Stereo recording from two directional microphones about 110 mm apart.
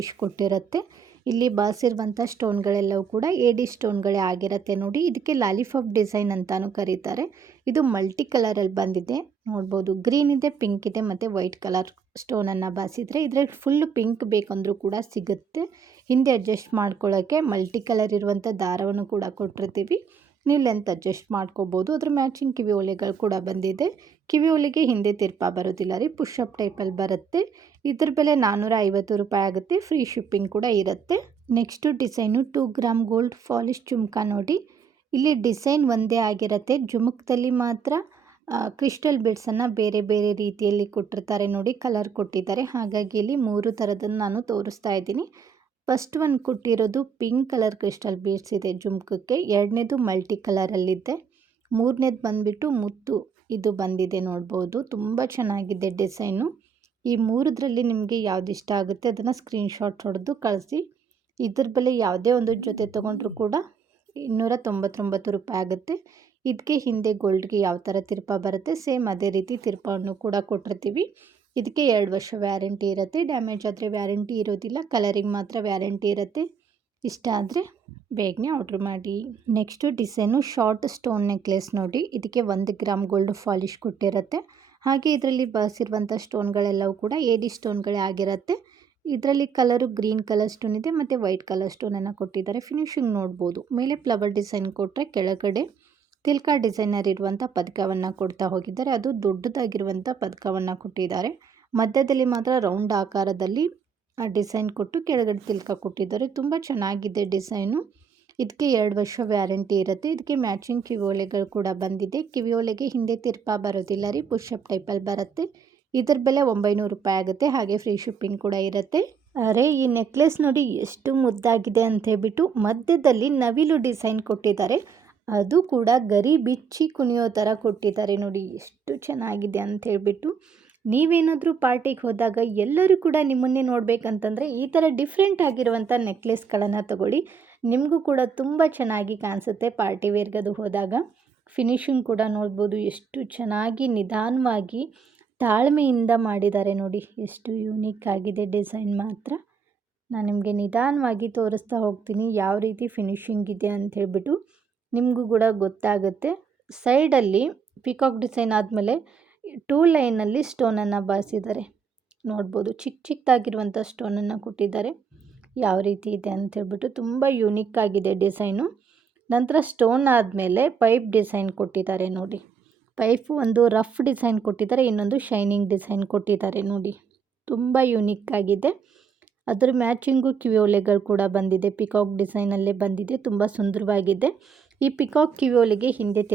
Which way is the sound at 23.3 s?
30° right (ahead or behind).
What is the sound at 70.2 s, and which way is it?
A woman's voice, 35° right (ahead or behind).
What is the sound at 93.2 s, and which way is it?
Speech, 30° right (ahead or behind).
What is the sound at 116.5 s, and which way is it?
Speech, 25° right (ahead or behind).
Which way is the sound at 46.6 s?
30° right (ahead or behind).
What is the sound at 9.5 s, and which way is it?
Speech, 25° right (ahead or behind).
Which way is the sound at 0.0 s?
30° right (ahead or behind).